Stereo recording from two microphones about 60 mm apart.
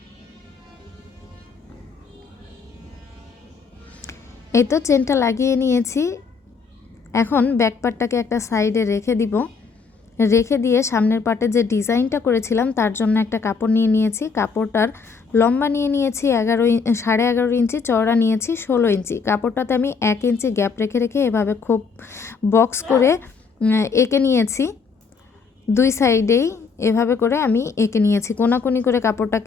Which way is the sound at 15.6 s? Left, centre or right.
Left.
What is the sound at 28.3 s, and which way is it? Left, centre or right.
Speech, left.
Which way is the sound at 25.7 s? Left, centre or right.
Left.